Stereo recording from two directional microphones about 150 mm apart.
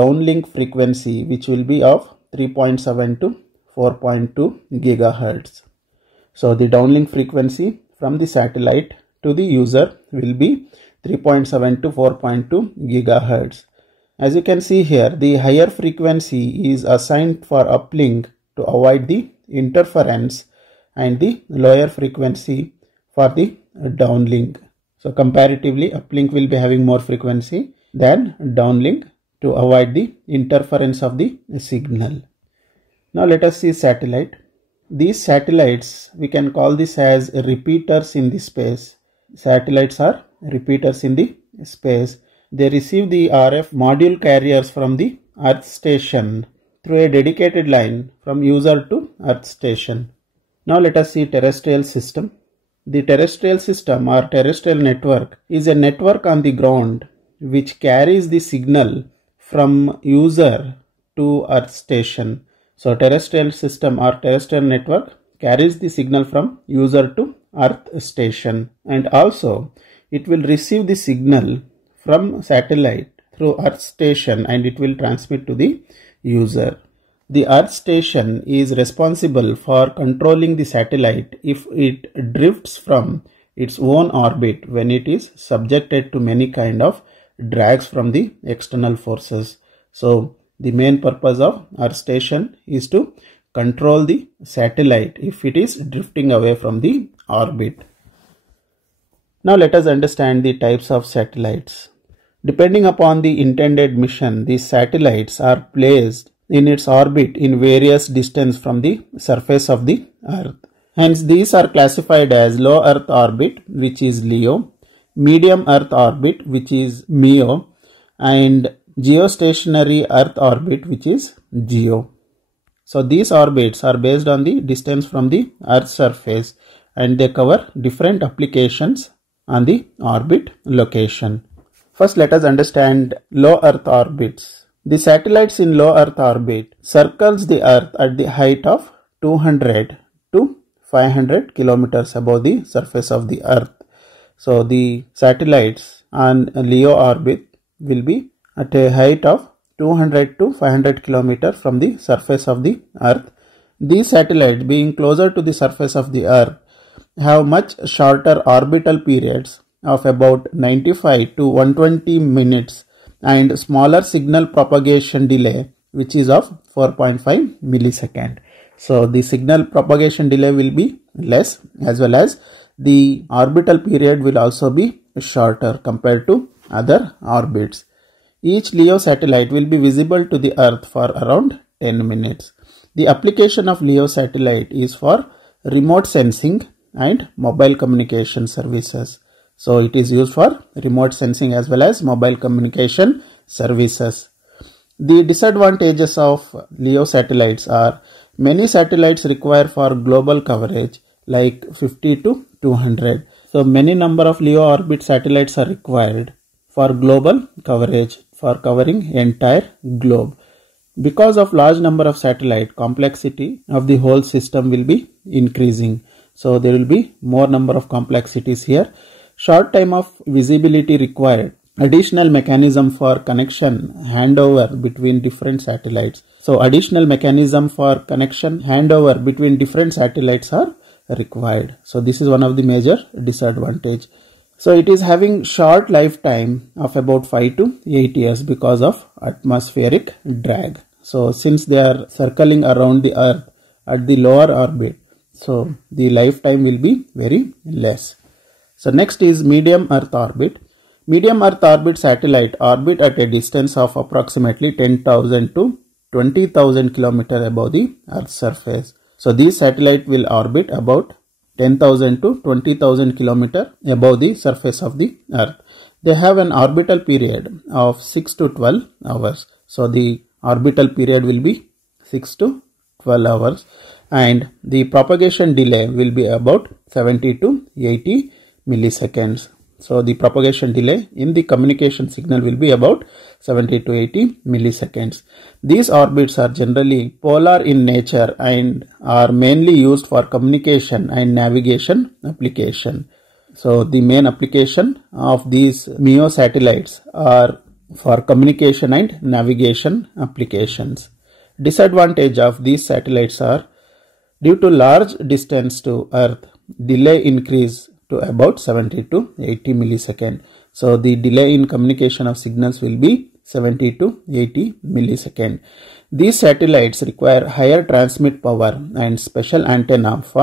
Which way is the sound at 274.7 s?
30° right (ahead or behind).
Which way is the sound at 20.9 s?
45° right (ahead or behind).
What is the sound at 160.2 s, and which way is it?
Speech, 30° right (ahead or behind).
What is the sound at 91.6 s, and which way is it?
Speech, 55° right (ahead or behind).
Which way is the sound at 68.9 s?
50° right (ahead or behind).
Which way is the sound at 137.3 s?
30° right (ahead or behind).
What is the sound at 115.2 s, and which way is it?
Speech, 35° right (ahead or behind).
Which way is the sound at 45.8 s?
55° right (ahead or behind).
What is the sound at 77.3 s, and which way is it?
Speech, 45° right (ahead or behind).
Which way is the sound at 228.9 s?
35° right (ahead or behind).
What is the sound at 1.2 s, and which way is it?
Speech, 45° right (ahead or behind).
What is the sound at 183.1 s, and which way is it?
Speech, 30° right (ahead or behind).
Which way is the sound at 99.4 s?
40° right (ahead or behind).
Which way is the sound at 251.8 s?
30° right (ahead or behind).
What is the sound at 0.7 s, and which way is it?
Speech, 25° right (ahead or behind).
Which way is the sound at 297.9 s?
35° right (ahead or behind).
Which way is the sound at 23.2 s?
45° right (ahead or behind).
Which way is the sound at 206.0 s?
40° right (ahead or behind).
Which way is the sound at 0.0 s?
50° right (ahead or behind).